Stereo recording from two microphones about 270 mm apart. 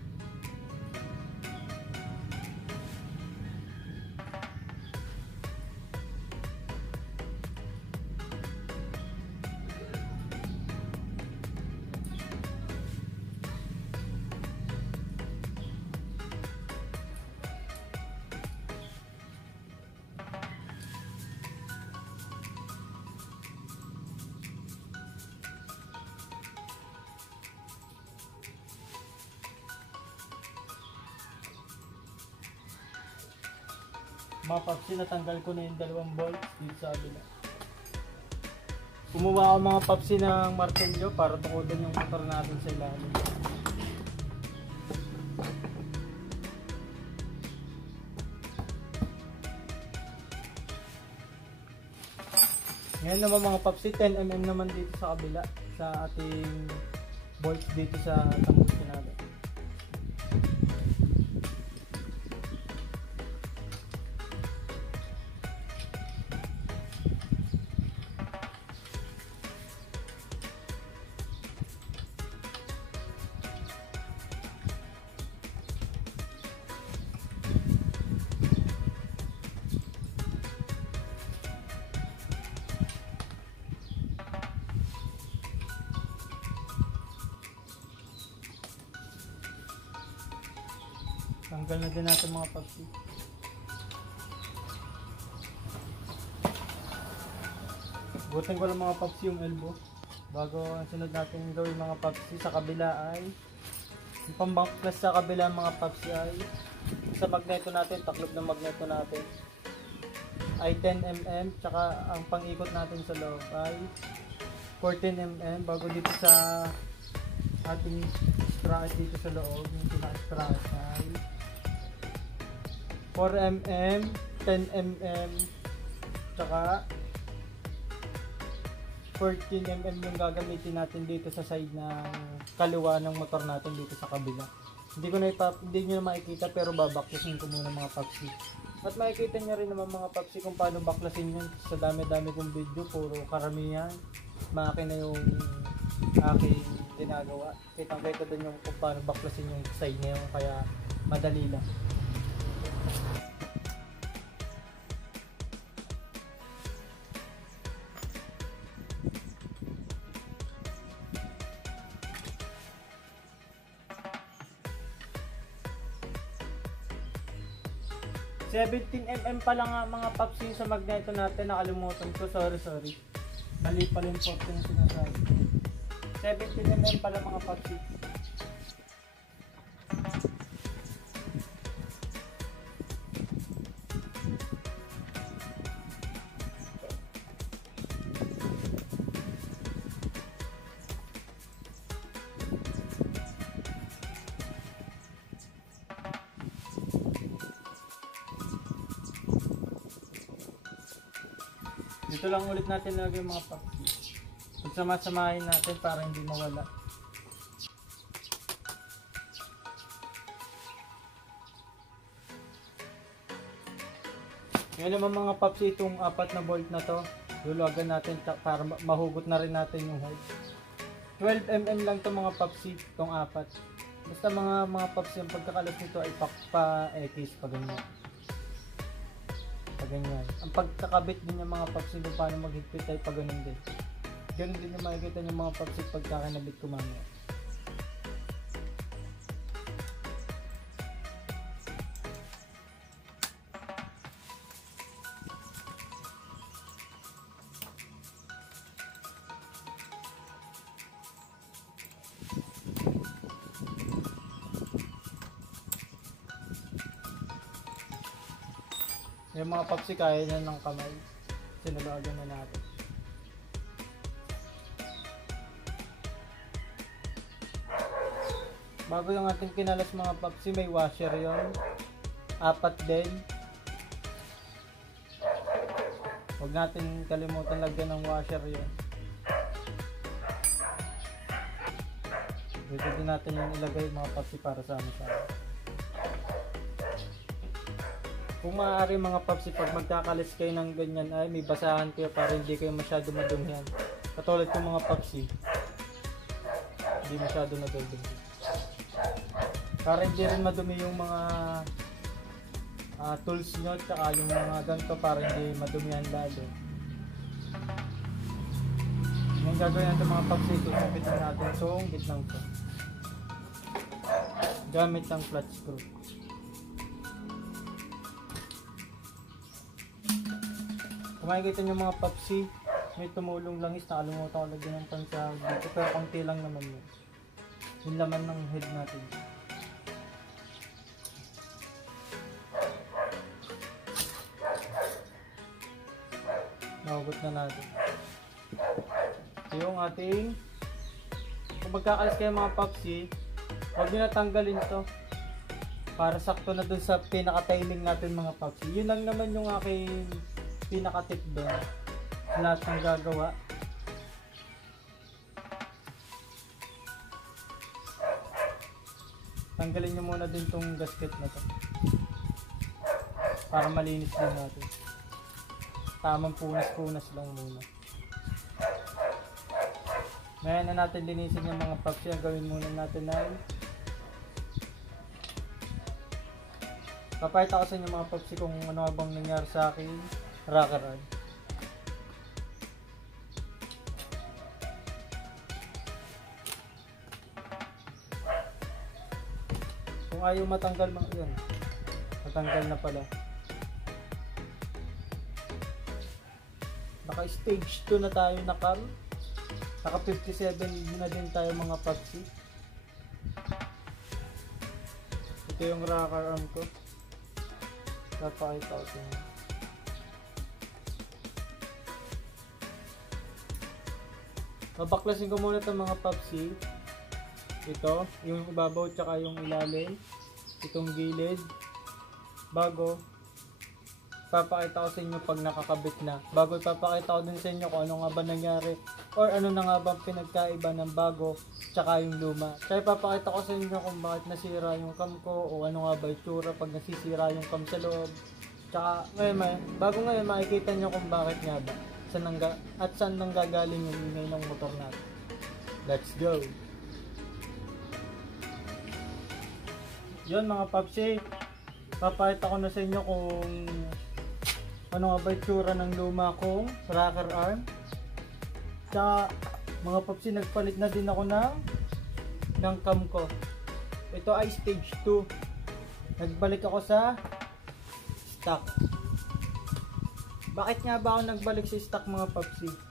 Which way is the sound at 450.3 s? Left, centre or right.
Centre.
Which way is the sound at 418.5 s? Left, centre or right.
Centre.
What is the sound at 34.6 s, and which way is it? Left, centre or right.
Speech, centre.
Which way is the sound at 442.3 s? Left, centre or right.
Centre.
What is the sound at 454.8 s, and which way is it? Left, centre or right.
Music, centre.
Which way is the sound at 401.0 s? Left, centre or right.
Centre.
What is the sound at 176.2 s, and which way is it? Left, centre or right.
Speech, centre.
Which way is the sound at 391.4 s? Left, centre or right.
Centre.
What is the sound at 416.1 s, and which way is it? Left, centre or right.
Music, centre.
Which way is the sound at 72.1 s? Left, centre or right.
Centre.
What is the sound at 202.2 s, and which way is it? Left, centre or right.
Speech, centre.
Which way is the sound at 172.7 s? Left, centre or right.
Centre.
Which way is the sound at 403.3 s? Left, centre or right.
Centre.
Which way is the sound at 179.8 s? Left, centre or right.
Centre.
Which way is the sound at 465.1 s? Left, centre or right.
Centre.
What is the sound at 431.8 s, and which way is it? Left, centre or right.
Speech, centre.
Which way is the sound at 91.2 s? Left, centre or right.
Centre.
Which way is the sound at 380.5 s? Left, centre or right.
Centre.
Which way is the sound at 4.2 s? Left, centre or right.
Centre.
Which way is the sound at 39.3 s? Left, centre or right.
Centre.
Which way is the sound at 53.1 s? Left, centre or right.
Centre.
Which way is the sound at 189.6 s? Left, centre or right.
Centre.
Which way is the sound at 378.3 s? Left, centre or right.
Centre.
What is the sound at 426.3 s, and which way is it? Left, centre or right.
Speech, centre.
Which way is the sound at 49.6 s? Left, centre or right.
Centre.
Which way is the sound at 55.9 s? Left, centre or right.
Centre.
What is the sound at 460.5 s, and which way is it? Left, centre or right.
Speech, centre.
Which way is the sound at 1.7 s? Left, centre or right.
Centre.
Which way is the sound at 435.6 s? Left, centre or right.
Centre.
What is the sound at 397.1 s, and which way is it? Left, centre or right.
Music, centre.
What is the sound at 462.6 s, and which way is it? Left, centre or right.
Speech, centre.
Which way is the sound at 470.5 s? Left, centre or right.
Centre.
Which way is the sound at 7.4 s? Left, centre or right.
Centre.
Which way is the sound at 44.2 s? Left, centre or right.
Centre.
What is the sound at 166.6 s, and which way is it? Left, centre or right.
Music, centre.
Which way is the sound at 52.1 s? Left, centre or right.
Centre.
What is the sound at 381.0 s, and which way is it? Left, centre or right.
Music, centre.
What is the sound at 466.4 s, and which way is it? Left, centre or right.
Speech, centre.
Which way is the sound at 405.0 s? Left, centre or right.
Centre.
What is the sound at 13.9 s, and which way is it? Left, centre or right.
Music, centre.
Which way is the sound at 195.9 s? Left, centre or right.
Centre.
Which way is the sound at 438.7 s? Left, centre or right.
Centre.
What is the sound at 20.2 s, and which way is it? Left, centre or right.
Music, centre.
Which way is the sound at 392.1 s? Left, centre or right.
Centre.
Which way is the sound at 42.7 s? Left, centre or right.
Centre.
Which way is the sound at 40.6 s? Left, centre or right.
Centre.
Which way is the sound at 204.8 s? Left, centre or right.
Centre.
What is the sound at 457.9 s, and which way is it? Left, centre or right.
Music, centre.